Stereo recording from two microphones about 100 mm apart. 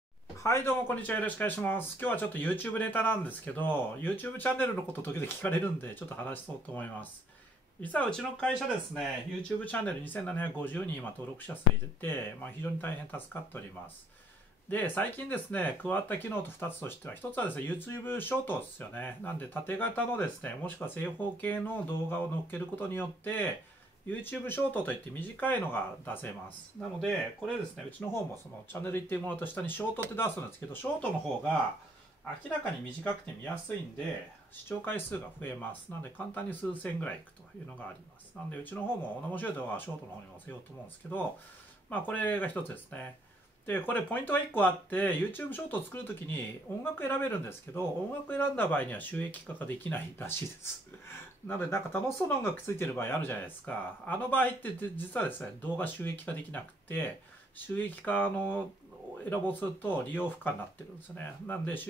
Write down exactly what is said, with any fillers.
はいどうもこんにちは、よろしくお願いします。今日はちょっと YouTube ネタなんですけど、 YouTube チャンネルのこと時々聞かれるんでちょっと話そうと思います。実はうちの会社ですね、 YouTube チャンネルにせんななひゃくごじゅうにん今登録者数いて、まあ、非常に大変助かっております。で最近ですね加わった機能とふたつとしては、ひとつはですね YouTube ショートですよね。なんで縦型のですね、もしくは正方形の動画を載っけることによって YouTube ショートといって短いのが出せます。なのでこれですね、うちの方もそのチャンネル行ってもらうと下にショートって出すんですけど、ショートの方が明らかに短くて見やすいんで視聴回数が増えます。なので簡単に数千ぐらいいくというのがあります。なのでうちの方も面白い動画はショートの方に載せようと思うんですけど、まあこれが一つですね。でこれポイントがいっこあって、 YouTube ショートを作るときに音楽選べるんですけど、音楽選んだ場合には収益化ができないらしいですなのでなんか楽しそうな音楽ついてる場合あるじゃないですか。あの場合って実はですね動画収益化できなくて、収益化の選ぼうとすると利用不可になってるんですよね。なんで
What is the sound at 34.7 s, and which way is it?
Speech, 20° left (ahead or behind).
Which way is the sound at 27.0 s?
5° left (ahead or behind).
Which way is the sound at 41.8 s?
15° left (ahead or behind).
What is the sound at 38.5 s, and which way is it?
Speech, 15° left (ahead or behind).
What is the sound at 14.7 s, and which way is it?
Speech, 20° left (ahead or behind).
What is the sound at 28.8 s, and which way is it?
Speech, 25° left (ahead or behind).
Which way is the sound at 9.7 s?
15° left (ahead or behind).